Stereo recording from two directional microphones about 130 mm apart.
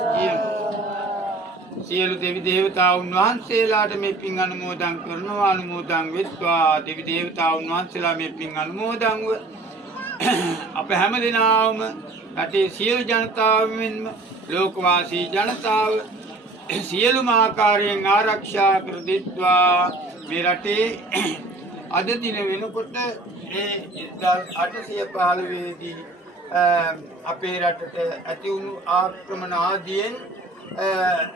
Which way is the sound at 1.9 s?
20° left (ahead or behind).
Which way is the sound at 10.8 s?
15° left (ahead or behind).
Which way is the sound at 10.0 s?
15° left (ahead or behind).